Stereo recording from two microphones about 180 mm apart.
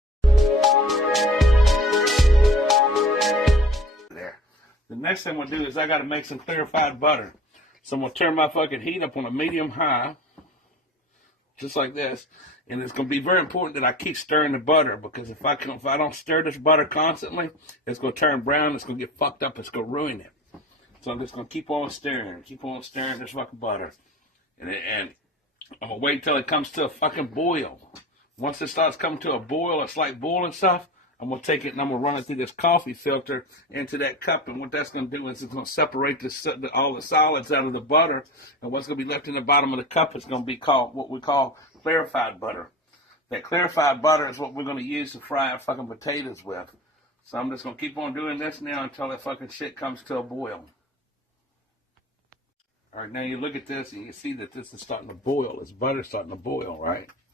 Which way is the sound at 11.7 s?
45° left (ahead or behind).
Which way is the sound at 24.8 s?
50° left (ahead or behind).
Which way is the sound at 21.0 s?
35° left (ahead or behind).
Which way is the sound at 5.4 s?
25° left (ahead or behind).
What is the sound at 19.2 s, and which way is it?
Speech, 50° left (ahead or behind).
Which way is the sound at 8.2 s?
40° left (ahead or behind).